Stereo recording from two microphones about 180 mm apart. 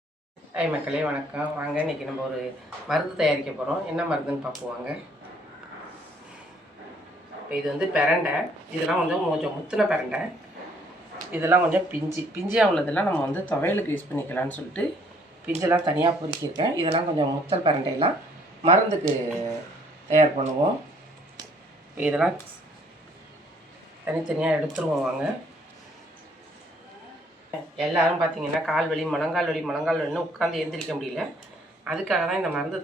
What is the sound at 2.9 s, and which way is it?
Speech, centre (ahead or behind).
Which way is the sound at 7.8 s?
5° right (ahead or behind).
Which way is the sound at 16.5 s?
30° right (ahead or behind).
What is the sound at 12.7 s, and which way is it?
Speech, 10° left (ahead or behind).